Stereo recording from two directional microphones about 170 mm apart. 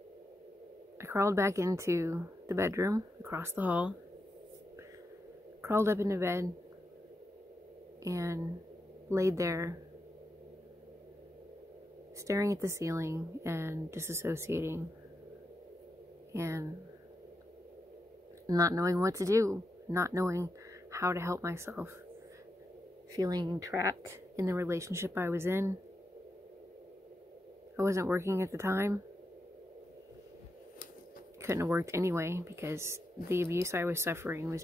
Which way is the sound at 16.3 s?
15° right (ahead or behind).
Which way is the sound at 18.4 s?
20° right (ahead or behind).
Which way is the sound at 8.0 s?
20° right (ahead or behind).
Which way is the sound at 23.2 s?
20° right (ahead or behind).